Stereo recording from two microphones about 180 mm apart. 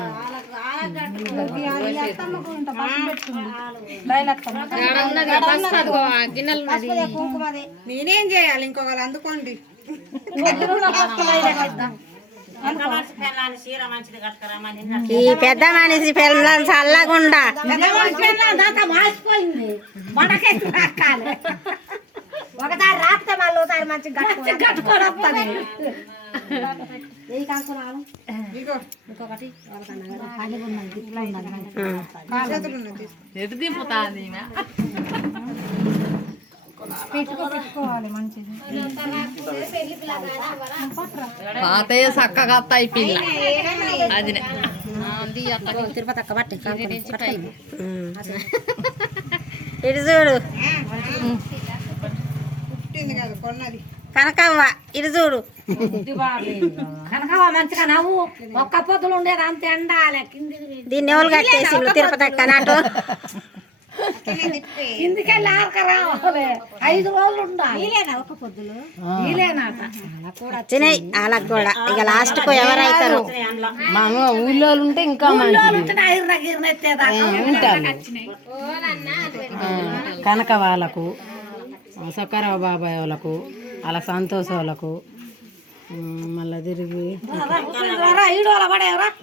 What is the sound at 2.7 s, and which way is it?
Speech, 10° left (ahead or behind).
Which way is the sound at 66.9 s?
45° right (ahead or behind).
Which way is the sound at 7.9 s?
90° right.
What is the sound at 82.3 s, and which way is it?
Speech, 60° right (ahead or behind).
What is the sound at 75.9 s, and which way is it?
A woman's voice, 75° right (ahead or behind).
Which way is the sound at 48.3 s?
25° left (ahead or behind).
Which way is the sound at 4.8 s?
55° left (ahead or behind).